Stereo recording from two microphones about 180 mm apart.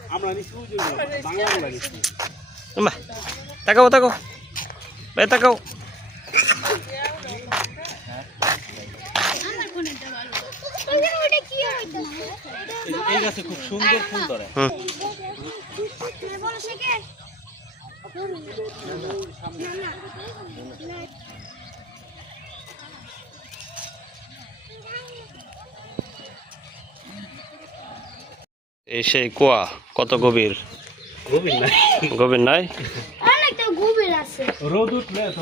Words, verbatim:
তাকাও তাকাও ভাই তাকাও এই গাছে খুব সুন্দর ফুল ধরে এই সেই কুয়া কত গভীর গভীর নাই গভীর নাই অনেকটা গভীর আছে রোদ উঠলে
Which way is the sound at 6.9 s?
60° left (ahead or behind).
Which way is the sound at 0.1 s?
50° left (ahead or behind).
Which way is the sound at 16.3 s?
45° right (ahead or behind).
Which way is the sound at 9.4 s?
40° left (ahead or behind).